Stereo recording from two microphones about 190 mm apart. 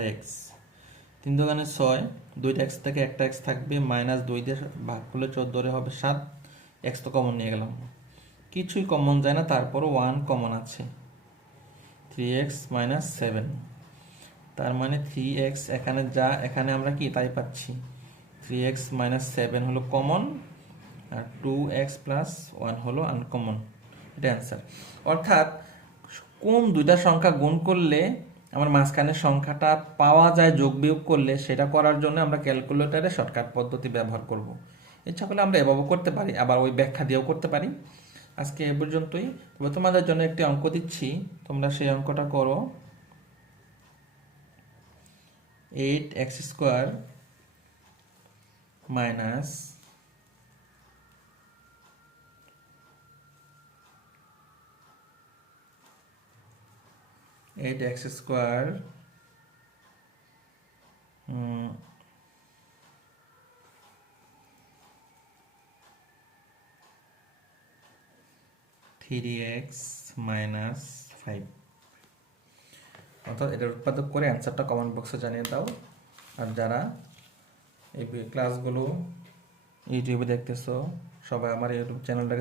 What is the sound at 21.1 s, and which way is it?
Speech, 45° right (ahead or behind).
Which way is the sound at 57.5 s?
60° right (ahead or behind).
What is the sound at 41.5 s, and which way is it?
Speech, 40° right (ahead or behind).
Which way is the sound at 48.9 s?
50° right (ahead or behind).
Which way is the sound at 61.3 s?
45° right (ahead or behind).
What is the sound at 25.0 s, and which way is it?
Speech, 60° right (ahead or behind).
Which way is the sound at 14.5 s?
45° right (ahead or behind).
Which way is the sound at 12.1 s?
45° right (ahead or behind).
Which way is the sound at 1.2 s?
35° right (ahead or behind).